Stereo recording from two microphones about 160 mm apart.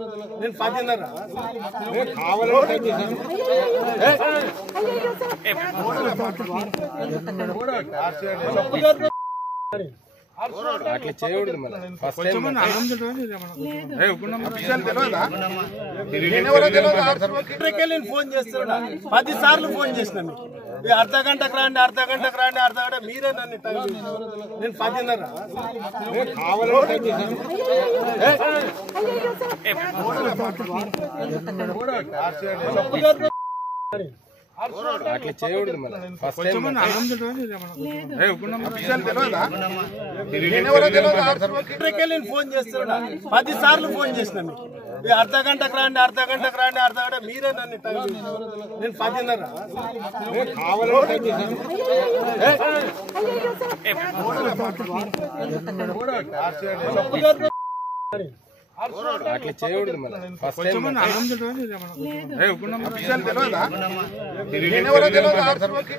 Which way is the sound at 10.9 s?
60° left (ahead or behind).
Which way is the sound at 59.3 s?
65° left (ahead or behind).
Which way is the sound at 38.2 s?
70° left (ahead or behind).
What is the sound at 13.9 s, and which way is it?
Speech, 85° left.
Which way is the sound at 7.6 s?
40° left (ahead or behind).